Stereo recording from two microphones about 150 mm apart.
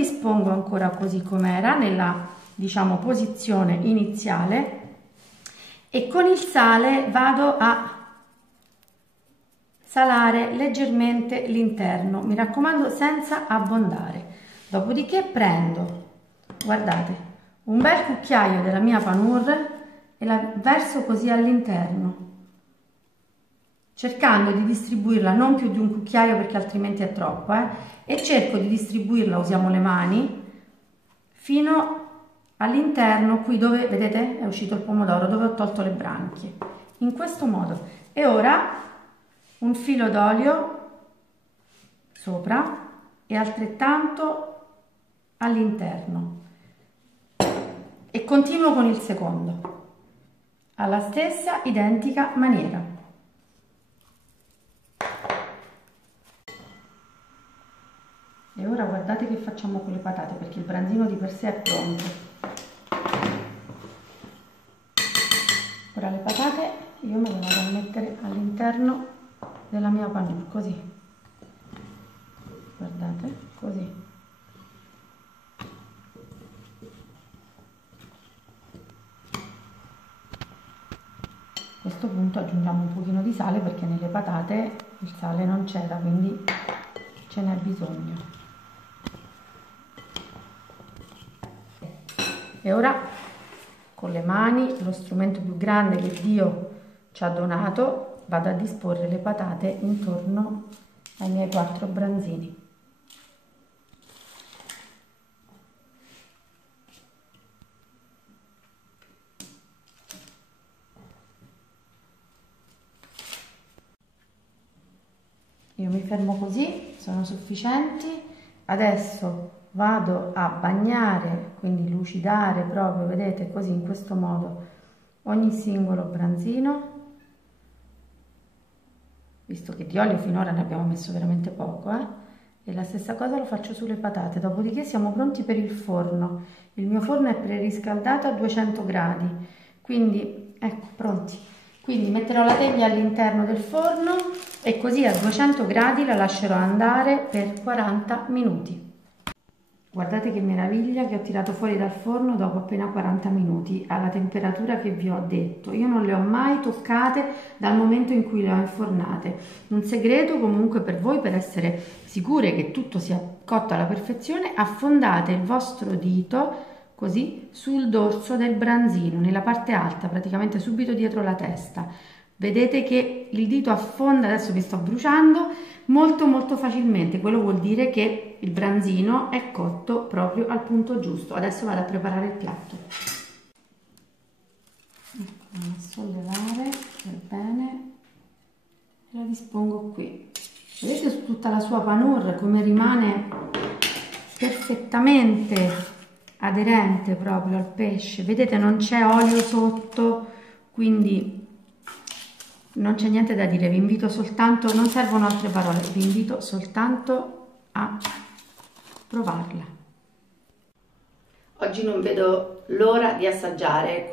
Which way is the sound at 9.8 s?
15° right (ahead or behind).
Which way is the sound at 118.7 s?
15° left (ahead or behind).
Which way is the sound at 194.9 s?
10° right (ahead or behind).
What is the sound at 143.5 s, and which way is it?
A woman's voice, 5° left (ahead or behind).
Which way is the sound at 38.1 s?
15° left (ahead or behind).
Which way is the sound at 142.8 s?
20° left (ahead or behind).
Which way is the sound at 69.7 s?
Centre (ahead or behind).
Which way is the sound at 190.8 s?
30° right (ahead or behind).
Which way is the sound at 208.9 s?
15° left (ahead or behind).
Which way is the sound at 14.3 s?
15° left (ahead or behind).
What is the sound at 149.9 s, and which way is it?
A woman's voice, 15° right (ahead or behind).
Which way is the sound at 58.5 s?
Centre (ahead or behind).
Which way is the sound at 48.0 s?
Centre (ahead or behind).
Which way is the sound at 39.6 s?
5° right (ahead or behind).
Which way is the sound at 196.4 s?
15° left (ahead or behind).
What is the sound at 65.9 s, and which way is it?
Clink, 20° left (ahead or behind).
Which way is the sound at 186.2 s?
15° right (ahead or behind).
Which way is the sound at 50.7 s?
10° right (ahead or behind).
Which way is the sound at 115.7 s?
15° left (ahead or behind).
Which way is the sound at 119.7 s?
20° left (ahead or behind).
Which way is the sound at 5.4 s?
15° right (ahead or behind).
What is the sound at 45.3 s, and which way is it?
A woman's voice, 10° right (ahead or behind).